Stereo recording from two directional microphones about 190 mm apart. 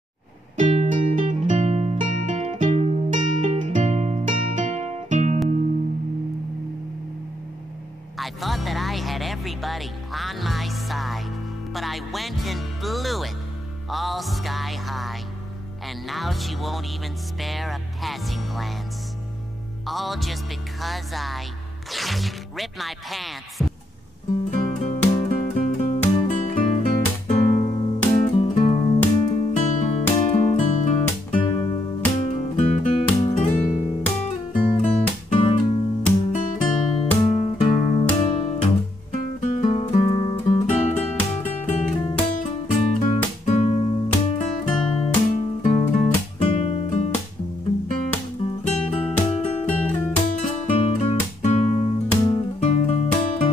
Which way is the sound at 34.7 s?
30° left (ahead or behind).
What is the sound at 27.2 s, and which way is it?
Music, 40° left (ahead or behind).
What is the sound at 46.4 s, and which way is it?
Music, 30° left (ahead or behind).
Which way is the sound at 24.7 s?
40° left (ahead or behind).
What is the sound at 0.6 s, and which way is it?
Music, 40° right (ahead or behind).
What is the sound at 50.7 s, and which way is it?
Music, 30° left (ahead or behind).